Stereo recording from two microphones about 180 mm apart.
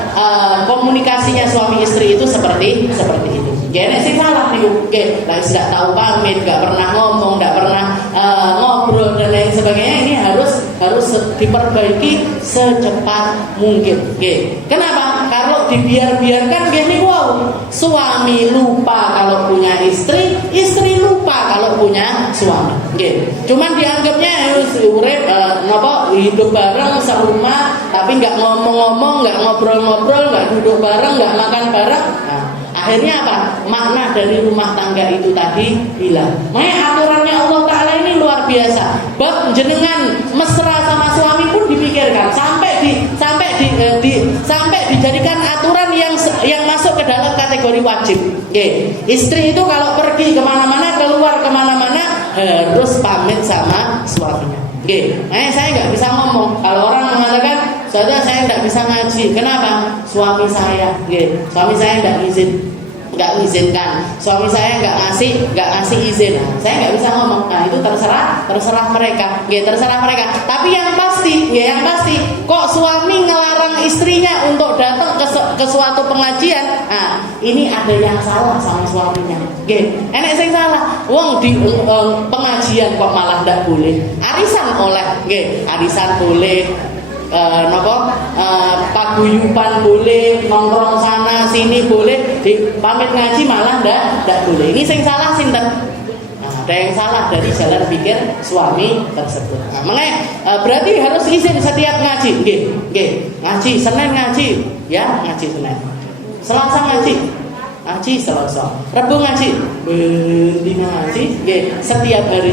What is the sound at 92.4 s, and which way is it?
A woman's voice, 45° left (ahead or behind).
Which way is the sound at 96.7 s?
45° left (ahead or behind).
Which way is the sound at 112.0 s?
45° left (ahead or behind).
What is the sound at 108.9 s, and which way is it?
A woman's voice, 45° left (ahead or behind).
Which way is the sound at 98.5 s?
45° left (ahead or behind).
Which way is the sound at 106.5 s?
45° left (ahead or behind).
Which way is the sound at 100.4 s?
45° left (ahead or behind).